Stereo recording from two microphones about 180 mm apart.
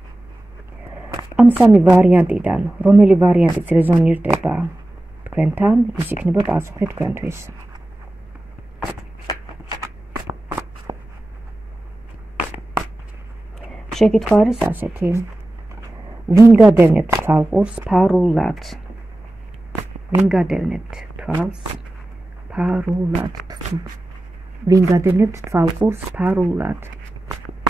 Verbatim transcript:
ამ სამი ვარიანტიდან რომელი ვარიანტიც რეზონირდება თქვენთან, ის იქნება პასუხი თქვენთვის. შეკითხვა არის ასეთი: ვინ გადევნებთ თვალყურს ფარულად? ვინ გადევნებთ თვალს ფარულად? ვინ გადევნებთ თვალყურს ფარულად?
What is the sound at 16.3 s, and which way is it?
Speech, 15° right (ahead or behind).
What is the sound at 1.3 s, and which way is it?
Speech, 10° right (ahead or behind).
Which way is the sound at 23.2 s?
20° right (ahead or behind).